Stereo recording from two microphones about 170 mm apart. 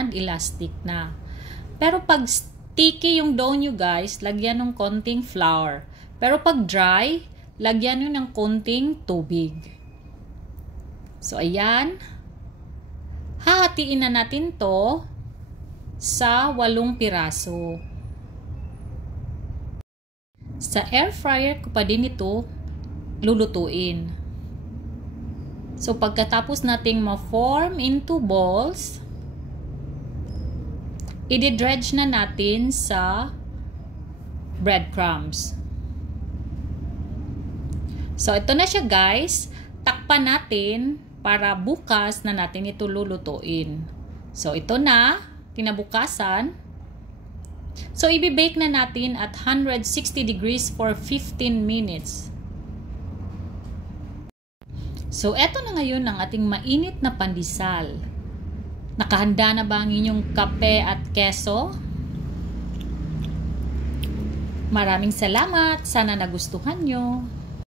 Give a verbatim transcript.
elastic na. Pero pag sticky yung dough nyo guys, lagyan ng konting flour. Pero pag dry, lagyan nyo ng konting tubig. So ayan. Hahatiin na natin to sa walong piraso. Sa air fryer ko pa din ito lulutuin. So pagkatapos nating ma-form into balls, i-dredge na natin sa breadcrumbs. So ito na siya guys. Takpan natin para bukas na natin ito lulutuin. So ito na, kinabukasan. So i-bake na natin at one hundred sixty degrees for fifteen minutes. So eto na ngayon ang ating mainit na pandesal. Nakahanda na ba ang inyong kape at keso? Maraming salamat. Sana nagustuhan nyo.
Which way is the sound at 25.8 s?
35° right (ahead or behind).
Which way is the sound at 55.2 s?
40° right (ahead or behind).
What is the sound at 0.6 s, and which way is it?
A woman's voice, 35° right (ahead or behind).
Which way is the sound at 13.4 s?
35° right (ahead or behind).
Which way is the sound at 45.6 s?
30° right (ahead or behind).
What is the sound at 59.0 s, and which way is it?
A woman's voice, 35° right (ahead or behind).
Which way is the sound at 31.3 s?
35° right (ahead or behind).